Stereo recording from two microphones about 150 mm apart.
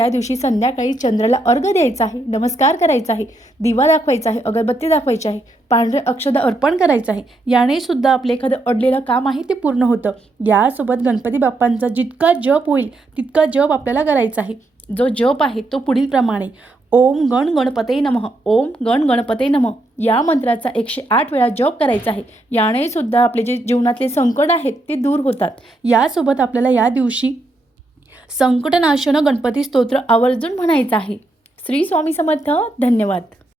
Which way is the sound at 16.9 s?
15° right (ahead or behind).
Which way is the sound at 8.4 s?
15° left (ahead or behind).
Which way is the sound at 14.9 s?
10° left (ahead or behind).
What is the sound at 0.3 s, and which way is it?
Speech, 45° left (ahead or behind).